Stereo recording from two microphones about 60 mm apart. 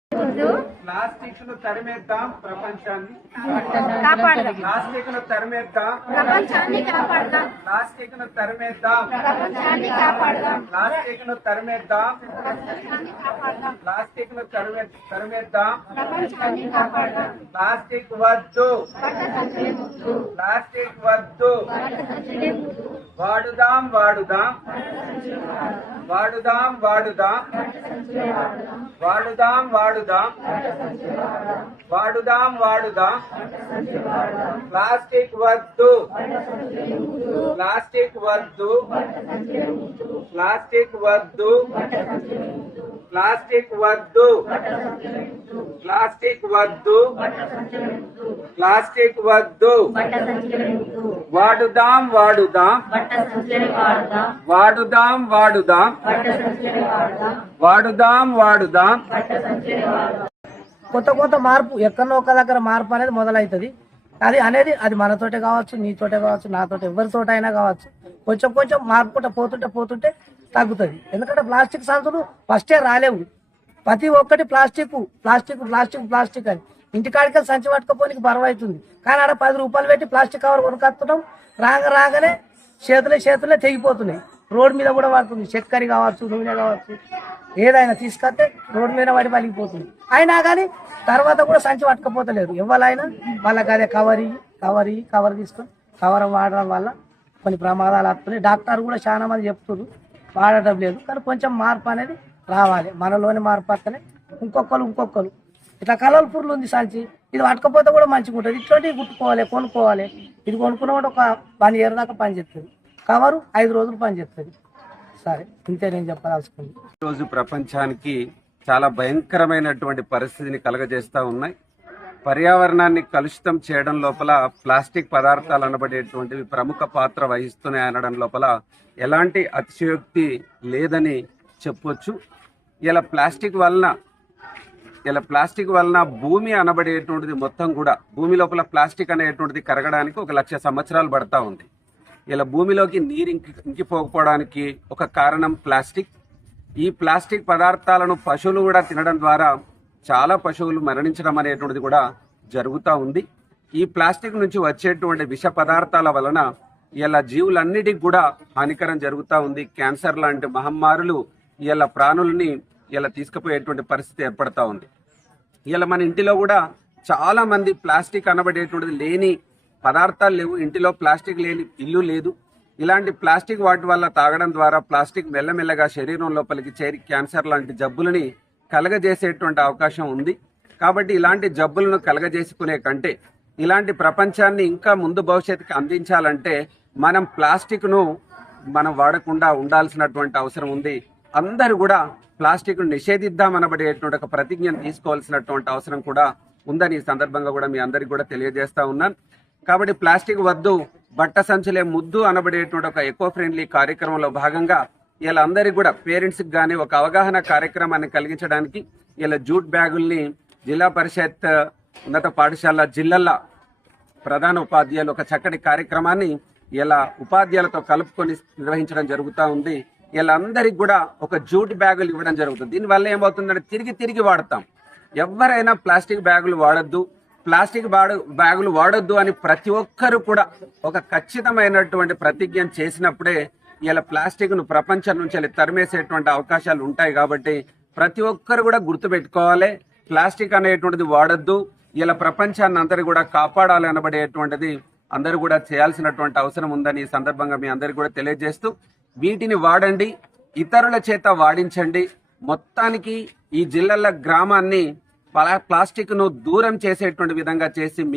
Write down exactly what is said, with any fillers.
Plastic ను తరిమేద్దాం, ప్రపంచాన్ని కాపాడదాం. Plastic ను తరిమేద్దాం, ప్రపంచాన్ని కాపాడదాం. ప్లాస్టిక్ ను తరిమేద్దాం, ప్రపంచాన్ని కాపాడదాం. ప్లాస్టిక్ ను తరిమేద్దాం, ప్లాస్టిక్ ను తరిమేద్దాం, ప్రపంచాన్ని కాపాడదాం. ప్లాస్టిక్ వద్దు, ప్లాస్టిక్ వద్దు. వాడుదాం వాడుదాం వాడుదాం వాడుదాం వాడుదాం వాడుదాం వాడుదాం వాడుదాం. ప్లాస్టిక్ వద్దు, ప్లాస్టిక్ వద్దు, ప్లాస్టిక్ వద్దు, ప్లాస్టిక్ వద్దు, ప్లాస్టిక్ వద్దు, ప్లాస్టిక్ వద్దు. వాడుదాం వాడుదాం వాడుదాం వాడుదాం వాడుదాం వాడుదాం. కొత్త కొత్త మార్పు ఎక్కడో ఒక దగ్గర మార్పు అనేది మొదలవుతుంది. అది అనేది అది మనతోటే కావచ్చు, నీతోటే కావచ్చు, నాతోటి ఎవరితోట అయినా కావచ్చు. కొంచెం కొంచెం మార్పుకుంటే పోతుంటే పోతుంటే తగ్గుతుంది. ఎందుకంటే ప్లాస్టిక్ సంచులు ఫస్టే రాలేవు. ప్రతి ఒక్కటి ప్లాస్టిక్ ప్లాస్టిక్ ప్లాస్టిక్ ప్లాస్టిక్ అని ఇంటికాడికి సంచి పట్టుకపోనికి బరువైతుంది. కానీ ఆడ పది రూపాయలు పెట్టి ప్లాస్టిక్ కవర్ కొనుకొస్తున్నాం. రాగ రాగానే చేతులే చేతులే తెగిపోతున్నాయి. రోడ్డు మీద కూడా పడుతుంది. చక్కెర కావచ్చు, నూనె కావచ్చు, ఏదైనా తీసుకొస్తే రోడ్డు మీద పడి పలిగిపోతుంది. అయినా కానీ తర్వాత కూడా సంచి పట్టుకపోతలేరు ఎవరైనా. వాళ్ళకి అదే కవర్ కవర్ కవర్ తీసుకొని కవర్ వాడడం వల్ల కొన్ని ప్రమాదాలు వస్తున్నాయి. డాక్టర్ కూడా చాలా మంది చెప్తున్నారు వాడటం లేదు. కానీ కొంచెం మార్పు అనేది రావాలి. మనలోనే మార్పు వస్తేనే ఇంకొకరు ఇంకొకరు ఇట్లా కలర్ఫుల్ ఉంది సంచి, ఇది పట్టుకపోతే కూడా మంచిగా ఉంటుంది. ఇట్లాంటివి కుట్టుకోవాలి, కొనుక్కోవాలి. ఇది కొనుక్కున్న కూడా ఒక వన్ ఇయర్ దాకా పనిచేస్తుంది. కవరు ఐదు రోజులు పనిచేస్తుంది. సరే, ఇంతే నేను చెప్పాల్సుకుంది. ఈరోజు ప్రపంచానికి చాలా భయంకరమైనటువంటి పరిస్థితిని కలగజేస్తూ ఉన్నాయి. పర్యావరణాన్ని కలుషితం చేయడం లోపల ప్లాస్టిక్ పదార్థాలు అనబడేటువంటివి ప్రముఖ పాత్ర వహిస్తున్నాయి అనడం లోపల ఎలాంటి అతిశయోక్తి లేదని చెప్పొచ్చు. ఇలా ప్లాస్టిక్ వలన ఇలా ప్లాస్టిక్ వలన భూమి అనబడేటువంటిది మొత్తం కూడా భూమి లోపల ప్లాస్టిక్ అనేటువంటిది కరగడానికి ఒక లక్ష సంవత్సరాలు పడతా ఉంది. ఇలా భూమిలోకి నీరు ఇంకి ఇంకిపోకపోవడానికి ఒక కారణం ప్లాస్టిక్. ఈ ప్లాస్టిక్ పదార్థాలను పశువులు కూడా తినడం ద్వారా చాలా పశువులు మరణించడం అనేటువంటిది కూడా జరుగుతూ ఉంది. ఈ ప్లాస్టిక్ నుంచి వచ్చేటువంటి విష పదార్థాల వలన ఇలా జీవులన్నిటికి కూడా హానికరం జరుగుతూ ఉంది. క్యాన్సర్ లాంటి మహమ్మారులు ఇలా ప్రాణుల్ని ఇలా తీసుకుపోయేటువంటి పరిస్థితి ఏర్పడతా ఉంది. ఇలా మన ఇంటిలో కూడా చాలా మంది ప్లాస్టిక్ అనబడేటువంటిది లేని పదార్థాలు లేవు. ఇంటిలో ప్లాస్టిక్ లేని ఇల్లు లేదు. ఇలాంటి ప్లాస్టిక్ వాటి వల్ల తాగడం ద్వారా ప్లాస్టిక్ మెల్లమెల్లగా శరీరం లోపలికి చేరి క్యాన్సర్ లాంటి జబ్బులని కలగజేసేటువంటి అవకాశం ఉంది. కాబట్టి ఇలాంటి జబ్బులను కలగజేసుకునే కంటే ఇలాంటి ప్రపంచాన్ని ఇంకా ముందు భవిష్యత్తుకి అందించాలంటే మనం ప్లాస్టిక్ను మనం వాడకుండా ఉండాల్సినటువంటి అవసరం ఉంది. అందరూ కూడా ప్లాస్టిక్ను నిషేధిద్దామనబడేటువంటి ఒక ప్రతిజ్ఞను తీసుకోవాల్సినటువంటి అవసరం కూడా ఉందని ఈ సందర్భంగా కూడా మీ అందరికీ కూడా తెలియజేస్తా ఉన్నాను. కాబట్టి ప్లాస్టిక్ వద్దు, బట్ట సంచులే ముద్దు అనబడేటువంటి ఒక ఎకో ఫ్రెండ్లీ కార్యక్రమంలో భాగంగా ఇలా అందరికీ కూడా పేరెంట్స్కి కానీ ఒక అవగాహన కార్యక్రమాన్ని కలిగించడానికి ఇలా జూట్ బ్యాగుల్ని జిల్లా పరిషత్ ఉన్నత పాఠశాల జిల్లాల ప్రధాన ఉపాధ్యాయులు ఒక చక్కటి కార్యక్రమాన్ని ఇలా ఉపాధ్యాయులతో కలుపుకొని నిర్వహించడం జరుగుతూ ఉంది. వీళ్ళందరికీ కూడా ఒక జూట్ బ్యాగులు ఇవ్వడం జరుగుతుంది. దీనివల్ల ఏమవుతుందంటే తిరిగి తిరిగి వాడతాం. ఎవరైనా ప్లాస్టిక్ బ్యాగులు వాడద్దు, ప్లాస్టిక్ బ్యాగులు వాడొద్దు అని ప్రతి ఒక్కరు కూడా ఒక ఖచ్చితమైనటువంటి ప్రతిజ్ఞ చేసినప్పుడే ఇలా ప్లాస్టిక్ ను ప్రపంచం నుంచి తరిమేసేటువంటి అవకాశాలు ఉంటాయి. కాబట్టి ప్రతి ఒక్కరు కూడా గుర్తుపెట్టుకోవాలి, ప్లాస్టిక్ అనేటువంటిది వాడొద్దు, ఇలా ప్రపంచాన్ని అందరూ కూడా కాపాడాలి అనబడేటువంటిది అందరూ కూడా చేయాల్సినటువంటి అవసరం ఉందని ఈ సందర్భంగా మీ అందరికీ కూడా తెలియజేస్తూ, వీటిని వాడండి, ఇతరుల చేత వాడించండి. మొత్తానికి ఈ జిల్లాల గ్రామాన్ని ప్లాస్టిక్ ను దూరం చేసేటువంటి విధంగా చేసి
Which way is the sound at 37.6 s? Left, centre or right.
Right.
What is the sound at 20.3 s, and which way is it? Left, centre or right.
Speech, right.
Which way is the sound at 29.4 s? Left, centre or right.
Right.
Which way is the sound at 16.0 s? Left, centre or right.
Left.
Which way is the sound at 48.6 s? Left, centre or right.
Right.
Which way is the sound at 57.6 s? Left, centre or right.
Right.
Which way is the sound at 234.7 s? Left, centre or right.
Centre.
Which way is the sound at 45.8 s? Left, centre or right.
Right.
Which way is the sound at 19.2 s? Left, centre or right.
Left.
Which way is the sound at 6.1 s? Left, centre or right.
Left.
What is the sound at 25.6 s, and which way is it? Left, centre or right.
A man's voice, right.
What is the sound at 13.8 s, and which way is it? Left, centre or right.
Speech, right.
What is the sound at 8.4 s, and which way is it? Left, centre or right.
Speech, right.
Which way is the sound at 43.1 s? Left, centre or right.
Right.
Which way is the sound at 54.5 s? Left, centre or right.
Right.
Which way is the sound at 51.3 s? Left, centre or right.
Right.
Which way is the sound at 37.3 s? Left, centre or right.
Left.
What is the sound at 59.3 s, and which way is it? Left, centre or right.
A man's voice, centre.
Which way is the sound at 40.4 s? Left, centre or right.
Right.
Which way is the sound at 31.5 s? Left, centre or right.
Right.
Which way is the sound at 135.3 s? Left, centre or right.
Centre.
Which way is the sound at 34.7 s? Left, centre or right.
Right.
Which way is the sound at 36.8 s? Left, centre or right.
Left.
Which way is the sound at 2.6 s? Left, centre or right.
Right.